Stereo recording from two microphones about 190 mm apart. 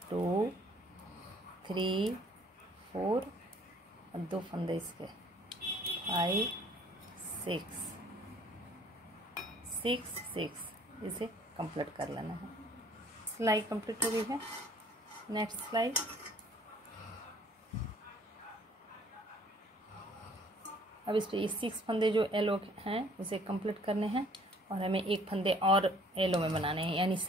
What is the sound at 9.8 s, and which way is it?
Speech, 25° right (ahead or behind).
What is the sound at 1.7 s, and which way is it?
Speech, 25° right (ahead or behind).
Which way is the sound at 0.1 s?
20° right (ahead or behind).